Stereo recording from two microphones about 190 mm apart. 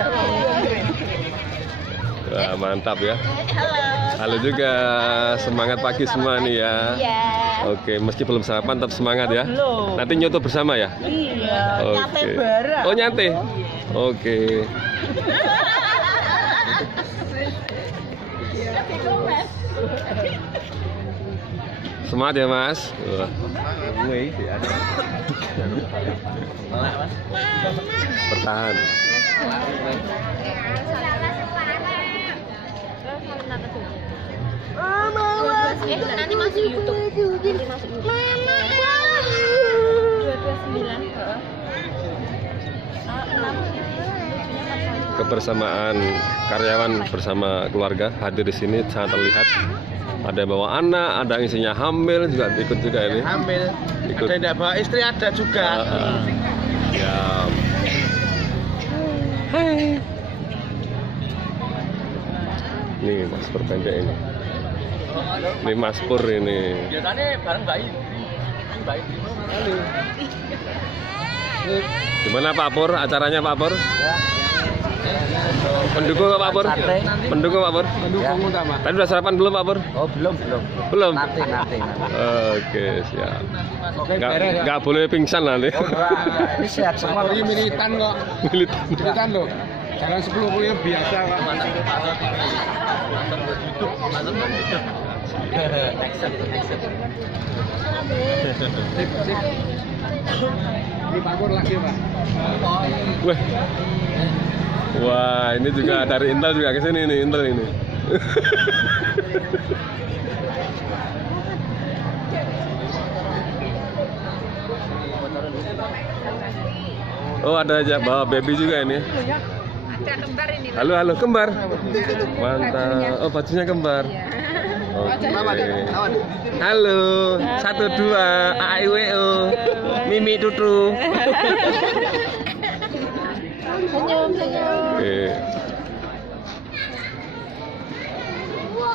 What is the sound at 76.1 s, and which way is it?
Speech, 5° right (ahead or behind).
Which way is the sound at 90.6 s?
40° left (ahead or behind).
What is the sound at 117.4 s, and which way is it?
Speech, 5° left (ahead or behind).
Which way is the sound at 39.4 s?
10° right (ahead or behind).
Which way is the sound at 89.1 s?
25° left (ahead or behind).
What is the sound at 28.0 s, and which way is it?
Speech, 45° right (ahead or behind).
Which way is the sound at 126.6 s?
Centre (ahead or behind).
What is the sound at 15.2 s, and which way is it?
Snicker, 55° left (ahead or behind).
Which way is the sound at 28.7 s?
45° right (ahead or behind).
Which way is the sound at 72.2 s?
5° right (ahead or behind).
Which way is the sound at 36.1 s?
Centre (ahead or behind).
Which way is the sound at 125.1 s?
50° left (ahead or behind).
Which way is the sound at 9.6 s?
10° right (ahead or behind).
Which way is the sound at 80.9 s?
Centre (ahead or behind).